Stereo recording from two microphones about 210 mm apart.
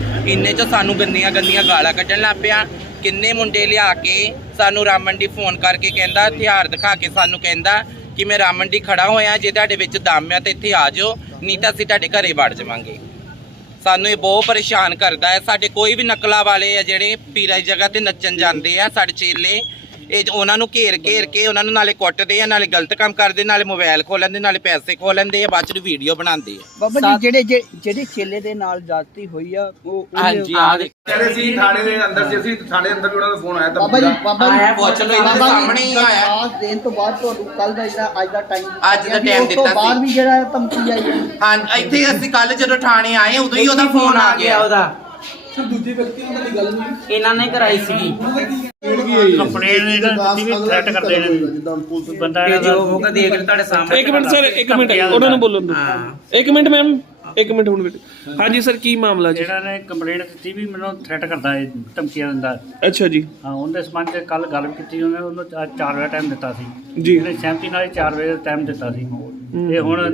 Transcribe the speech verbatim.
ਇੰਨੇ 'ਚ ਸਾਨੂੰ ਗੰਦੀਆਂ ਗੰਦੀਆਂ ਗਾਲਾਂ ਕੱਢਣ ਲੱਗ ਪਿਆ। ਕਿੰਨੇ ਮੁੰਡੇ ਲਿਆ ਕੇ ਸਾਨੂੰ ਰਾਮਮੰਡੀ ਫੋਨ ਕਰਕੇ ਕਹਿੰਦਾ, ਹਥਿਆਰ ਦਿਖਾ ਕੇ ਸਾਨੂੰ ਕਹਿੰਦਾ ਕਿ ਮੈਂ ਰਾਮਮੰਡੀ ਖੜਾ ਹੋਇਆ, ਜੇ ਤੁਹਾਡੇ ਵਿੱਚ ਦਮ ਆ ਤਾਂ ਇੱਥੇ ਆ ਜਾਓ, ਨਹੀਂ ਤਾਂ ਅਸੀਂ ਤੁਹਾਡੇ ਘਰੇ ਵੜ ਜਾਵਾਂਗੇ। ਸਾਨੂੰ ਇਹ ਬਹੁਤ ਪਰੇਸ਼ਾਨ ਕਰਦਾ ਹੈ। ਸਾਡੇ ਕੋਈ ਵੀ ਨਕਲਾਂ ਵਾਲੇ ਆ ਜਿਹੜੇ ਪੀਰਾਂ ਦੀ ਜਗ੍ਹਾ ਤੇ ਨੱਚਣ ਜਾਂਦੇ ਆ, ਸਾਡੇ ਚੇਲੇ ਇਹ ਉਹਨਾਂ ਨੂੰ ਘੇਰ ਘੇਰ ਕੇ ਉਹਨਾਂ ਨੂੰ ਨਾਲੇ ਕੁੱਟਦੇ ਆ, ਨਾਲੇ ਗਲਤ ਕੰਮ ਕਰਦੇ, ਨਾਲੇ ਮੋਬਾਈਲ ਖੋਹ ਲੈਂਦੇ, ਨਾਲੇ ਪੈਸੇ ਖੋਹ ਲੈਂਦੇ ਆ, ਬਾਅਦ ਚ ਵੀਡੀਓ ਬਣਾਉਂਦੇ ਆ। ਬਾਬਾ ਜੀ ਜਿਹੜੇ ਜਿਹੜੇ ਚੇਲੇ ਦੇ ਨਾਲ ਜਾਤੀ ਹੋਈ ਆ ਉਹ ਹਾਂਜੀ ਆ ਕਹਿੰਦੇ ਸੀ ਥਾਣੇ ਦੇ ਅੰਦਰ ਸੀ, ਅਸੀਂ ਥਾਣੇ ਅੰਦਰ ਵੀ ਉਹਨਾਂ ਦਾ ਫੋਨ ਆਇਆ ਤਾਂ ਬਾਬਾ ਜੀ ਬਾਬਾ ਜੀ ਪੁੱਛ ਲਓ, ਇਹਨਾਂ ਦੇ ਸਾਹਮਣੇ ਹੀ ਆਇਆ। ਆਸ ਦੇਣ ਤੋਂ ਬਾਅਦ ਤੁਹਾਨੂੰ ਕੱਲ ਦਾ ਜਿਹੜਾ ਅੱਜ ਦਾ ਟਾਈਮ ਅੱਜ ਦਾ ਟਾਈਮ ਦਿੱਤਾ ਸੀ, ਬਾਅਦ ਵੀ ਜਿਹੜਾ ਧਮਕੀ ਆਈ ਹਾਂ ਇੱਥੇ ਅਸੀਂ ਕੱਲ ਜਦੋਂ ਥਾਣੇ ਆਏ ਉਦੋਂ ਹੀ ਉਹਦਾ ਫੋਨ ਆ ਗਿਆ। ਉਹਦਾ ਸਰ ਦੂਜੇ ਵਿਅਕਤੀ ਨਾਲ ਦੀ ਗੱਲ ਨਹੀਂ ਇਹਨਾਂ ਨੇ ਕਰਾਈ ਸੀਗੀ ਕੰਪਲੇਂਟ ਇਹਨਾਂ ਦੀ ਵੀ ਥ੍ਰੈਟ ਕਰਦੇ ਨੇ ਜਿੱਦਾਂ ਪੁਲਿਸ ਬੰਦਾ ਜੋ ਹੋਗਾ ਦੇਖ ਲੈ ਤੁਹਾਡੇ ਸਾਹਮਣੇ। ਇੱਕ ਮਿੰਟ ਸਰ, ਇੱਕ ਮਿੰਟ ਉਹਨਾਂ ਨੂੰ ਬੋਲਣ ਦਿਓ। ਇੱਕ ਮਿੰਟ ਮੈਮ, ਇੱਕ ਮਿੰਟ ਹੁਣ ਬੇਟੇ। ਹਾਂਜੀ ਸਰ ਕੀ ਮਾਮਲਾ ਜੀ? ਇਹਨਾਂ ਨੇ ਕੰਪਲੇਂਟ ਦਿੱਤੀ ਵੀ ਮੈਨੂੰ ਥ੍ਰੈਟ ਕਰਦਾ ਹੈ, ਧਮਕੀਆਂ ਦਿੰਦਾ। ਅੱਛਾ ਜੀ। ਹਾਂ ਉਹਦੇ ਸੰਬੰਧ ਚ ਕੱਲ ਗੱਲ ਕੀਤੀ ਉਹਨੇ, ਉਹਨੂੰ ਚਾਰ ਵਜੇ ਟਾਈਮ ਦਿੱਤਾ ਸੀ ਜੀ, ਇਹਨੇ ਸਹਿਮਤੀ ਨਾਲ ਚਾਰ ਵਜੇ ਟਾਈਮ ਦਿੱਤਾ ਸੀ। ਤੇ ਹੁਣ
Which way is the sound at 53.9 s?
35° right (ahead or behind).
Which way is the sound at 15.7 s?
20° left (ahead or behind).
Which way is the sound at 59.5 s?
5° left (ahead or behind).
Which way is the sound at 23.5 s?
15° left (ahead or behind).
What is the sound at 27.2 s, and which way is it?
Speech, 45° left (ahead or behind).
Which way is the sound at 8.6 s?
10° left (ahead or behind).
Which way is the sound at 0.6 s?
15° left (ahead or behind).